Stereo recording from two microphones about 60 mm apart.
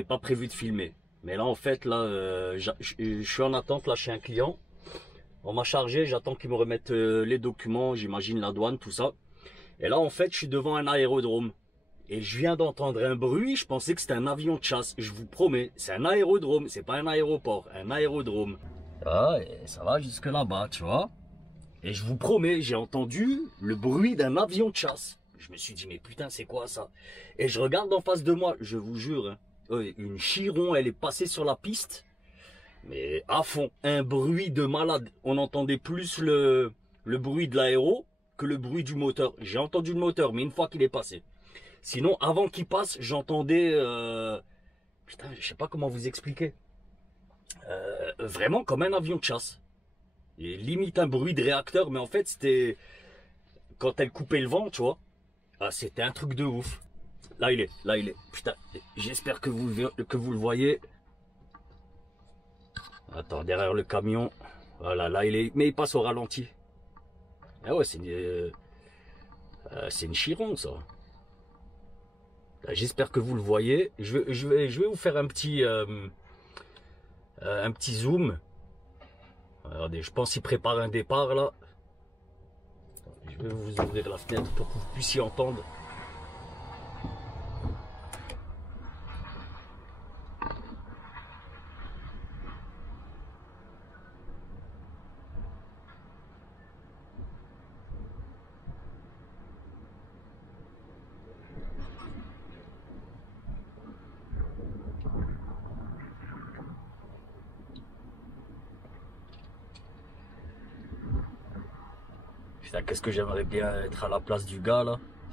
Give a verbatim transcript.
pas prévu de filmer. Mais là en fait là euh, je, je suis en attente là chez un client. On m'a chargé, j'attends qu'ils me remettent euh, les documents, j'imagine la douane, tout ça. Et là en fait je suis devant un aérodrome. Et je viens d'entendre un bruit, je pensais que c'était un avion de chasse. Je vous promets, c'est un aérodrome, c'est pas un aéroport, un aérodrome. Ah, et ça va jusque là-bas, tu vois. Et je vous promets, j'ai entendu le bruit d'un avion de chasse. Je me suis dit, mais putain, c'est quoi ça? Et je regarde en face de moi, je vous jure, hein, une Chiron, elle est passée sur la piste. Mais à fond, un bruit de malade. On entendait plus le, le bruit de l'aéro que le bruit du moteur. J'ai entendu le moteur, mais une fois qu'il est passé. Sinon, avant qu'il passe, j'entendais... Euh... Putain, je sais pas comment vous expliquer. Euh, vraiment comme un avion de chasse. Et limite un bruit de réacteur, mais en fait, c'était... Quand elle coupait le vent, tu vois. Ah, c'était un truc de ouf. Là, il est. Là, il est. Putain, j'espère que vous, que vous le voyez. Attends, derrière le camion. Voilà, là, il est. Mais il passe au ralenti. Ah ouais, c'est une... Euh... C'est une Chiron, ça. J'espère que vous le voyez. Je vais, je vais, je vais vous faire un petit, euh, euh, un petit zoom. Regardez, je pense qu'il prépare un départ là. Je vais vous ouvrir la fenêtre pour que vous puissiez entendre. Qu'est-ce que j'aimerais bien être à la place du gars là.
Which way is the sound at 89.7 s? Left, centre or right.
Left.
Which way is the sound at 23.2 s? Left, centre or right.
Left.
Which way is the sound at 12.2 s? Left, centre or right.
Right.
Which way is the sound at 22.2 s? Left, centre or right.
Centre.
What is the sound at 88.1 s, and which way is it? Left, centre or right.
Vehicle, left.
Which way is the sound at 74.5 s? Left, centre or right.
Centre.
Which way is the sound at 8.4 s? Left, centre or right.
Centre.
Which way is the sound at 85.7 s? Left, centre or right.
Left.